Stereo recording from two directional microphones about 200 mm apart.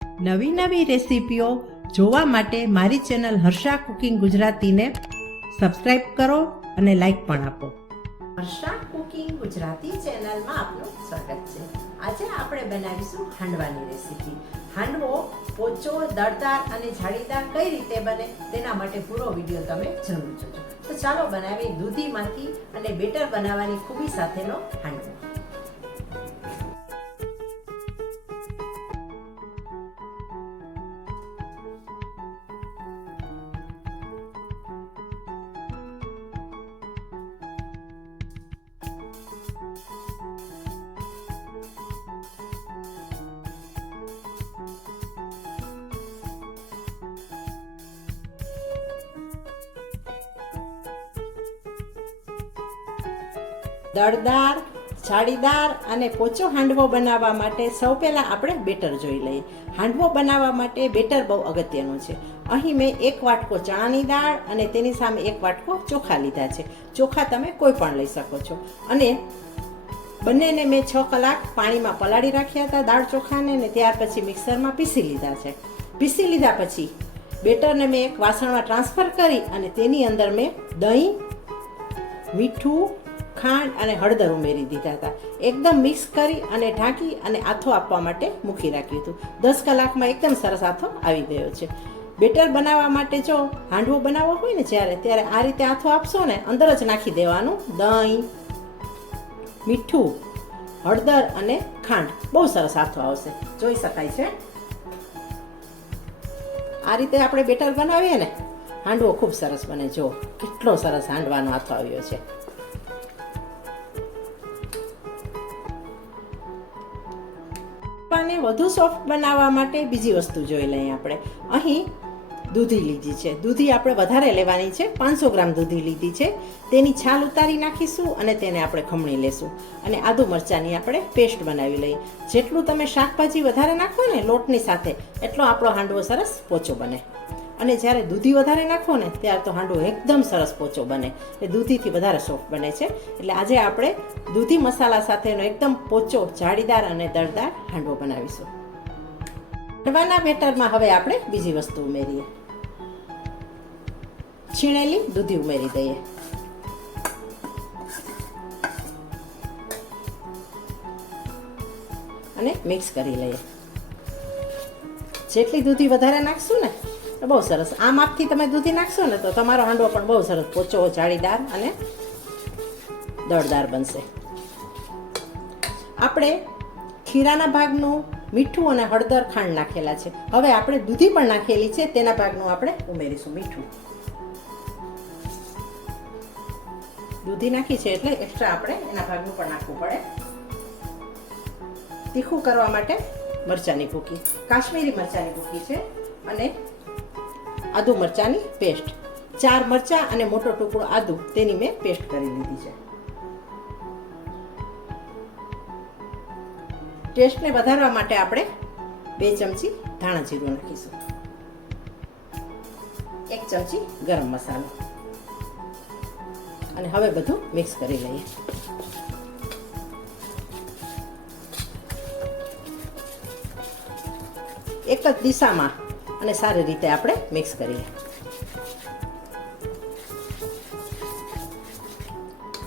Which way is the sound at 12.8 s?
Centre (ahead or behind).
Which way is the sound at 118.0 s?
35° left (ahead or behind).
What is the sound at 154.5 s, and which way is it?
Speech, 35° left (ahead or behind).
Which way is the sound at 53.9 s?
35° left (ahead or behind).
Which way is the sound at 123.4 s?
40° left (ahead or behind).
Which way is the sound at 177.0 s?
35° left (ahead or behind).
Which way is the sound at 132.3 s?
35° left (ahead or behind).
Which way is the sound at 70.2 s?
40° left (ahead or behind).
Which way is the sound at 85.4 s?
35° left (ahead or behind).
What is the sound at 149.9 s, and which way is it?
Speech, 35° left (ahead or behind).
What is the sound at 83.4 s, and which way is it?
A woman's voice, 35° left (ahead or behind).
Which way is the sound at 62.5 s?
35° left (ahead or behind).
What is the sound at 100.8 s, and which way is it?
A woman's voice, 35° left (ahead or behind).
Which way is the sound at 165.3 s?
35° left (ahead or behind).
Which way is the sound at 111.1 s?
35° left (ahead or behind).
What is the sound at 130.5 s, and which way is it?
A woman's voice, 35° left (ahead or behind).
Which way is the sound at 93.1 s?
35° left (ahead or behind).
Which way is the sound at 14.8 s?
Centre (ahead or behind).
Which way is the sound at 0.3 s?
Centre (ahead or behind).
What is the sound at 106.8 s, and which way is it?
A woman's voice, 40° left (ahead or behind).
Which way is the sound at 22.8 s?
Centre (ahead or behind).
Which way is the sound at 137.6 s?
35° left (ahead or behind).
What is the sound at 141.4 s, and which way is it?
Speech, 35° left (ahead or behind).